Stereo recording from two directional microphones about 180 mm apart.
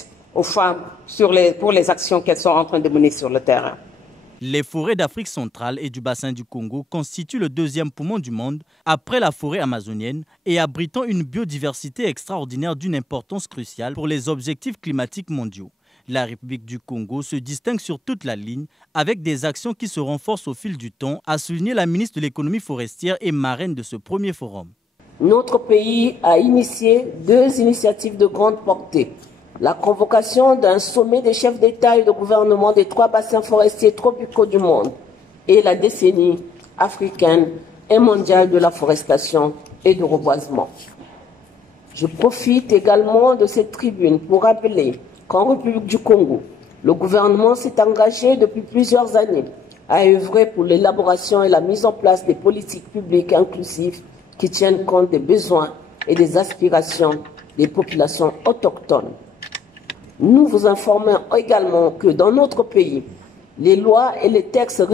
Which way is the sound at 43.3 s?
15° left (ahead or behind).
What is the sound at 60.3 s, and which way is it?
A man's voice, 15° left (ahead or behind).